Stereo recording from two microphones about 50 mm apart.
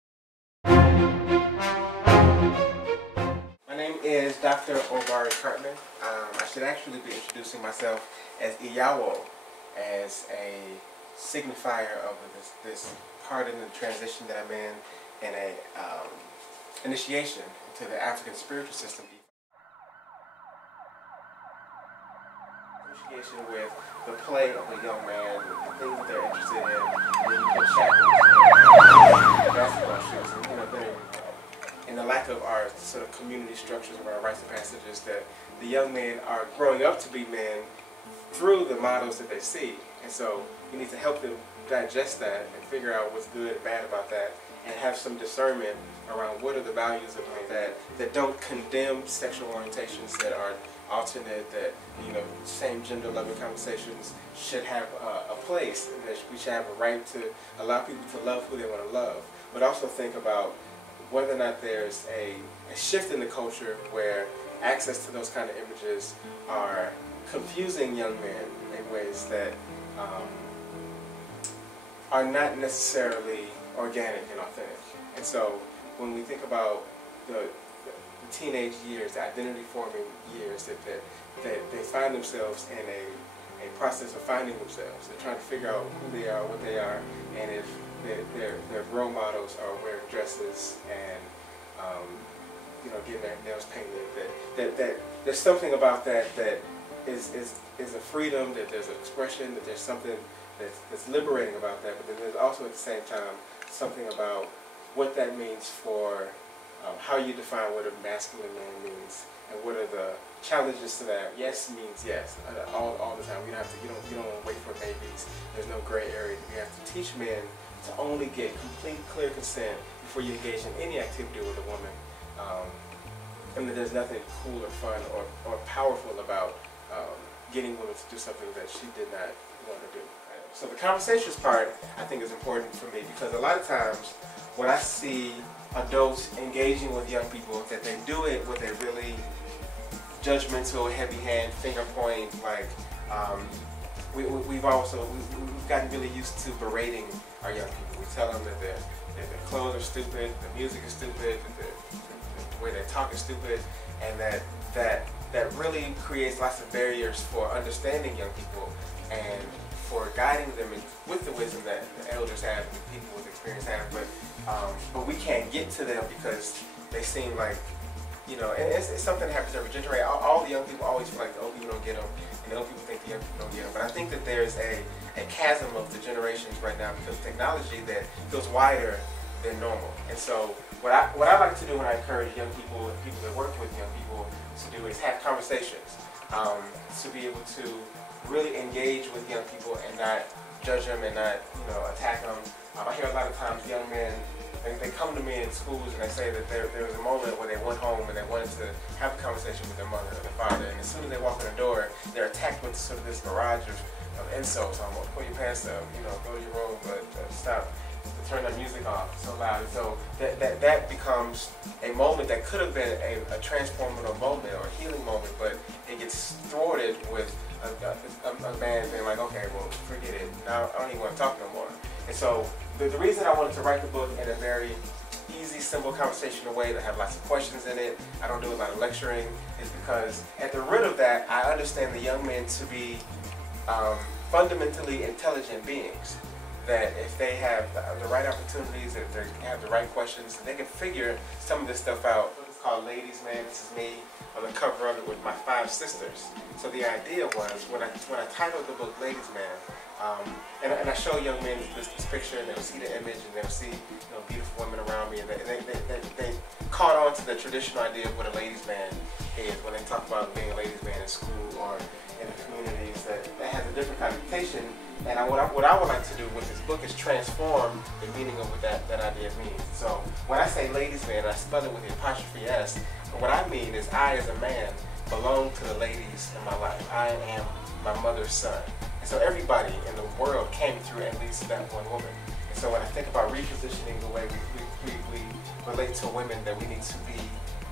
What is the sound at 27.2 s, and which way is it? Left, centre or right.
Emergency vehicle, right.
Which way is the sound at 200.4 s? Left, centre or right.
Centre.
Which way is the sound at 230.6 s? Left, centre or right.
Centre.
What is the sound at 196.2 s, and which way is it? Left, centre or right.
Speech, centre.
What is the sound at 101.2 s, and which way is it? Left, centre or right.
Speech, centre.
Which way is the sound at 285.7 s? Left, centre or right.
Centre.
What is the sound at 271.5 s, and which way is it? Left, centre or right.
Speech, centre.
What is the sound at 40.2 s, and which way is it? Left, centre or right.
Speech, centre.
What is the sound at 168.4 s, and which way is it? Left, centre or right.
Speech, centre.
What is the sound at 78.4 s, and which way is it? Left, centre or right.
Speech, centre.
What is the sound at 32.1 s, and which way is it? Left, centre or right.
Speech, centre.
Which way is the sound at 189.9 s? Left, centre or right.
Centre.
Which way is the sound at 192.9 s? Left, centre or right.
Centre.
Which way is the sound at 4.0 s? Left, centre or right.
Centre.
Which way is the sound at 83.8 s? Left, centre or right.
Centre.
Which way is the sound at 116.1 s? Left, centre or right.
Centre.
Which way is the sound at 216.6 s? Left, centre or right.
Centre.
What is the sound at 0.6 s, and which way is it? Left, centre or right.
Music, centre.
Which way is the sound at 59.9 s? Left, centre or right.
Centre.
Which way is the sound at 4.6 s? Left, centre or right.
Centre.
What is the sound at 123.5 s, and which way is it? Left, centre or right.
Speech, centre.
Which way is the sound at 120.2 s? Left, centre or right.
Centre.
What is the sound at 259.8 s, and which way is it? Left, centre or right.
Speech, centre.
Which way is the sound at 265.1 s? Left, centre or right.
Centre.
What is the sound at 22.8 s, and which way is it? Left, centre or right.
Emergency vehicle, right.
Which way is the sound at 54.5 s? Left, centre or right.
Left.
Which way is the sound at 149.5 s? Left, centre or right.
Centre.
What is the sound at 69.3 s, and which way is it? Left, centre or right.
Speech, centre.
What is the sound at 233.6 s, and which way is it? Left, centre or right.
Speech, centre.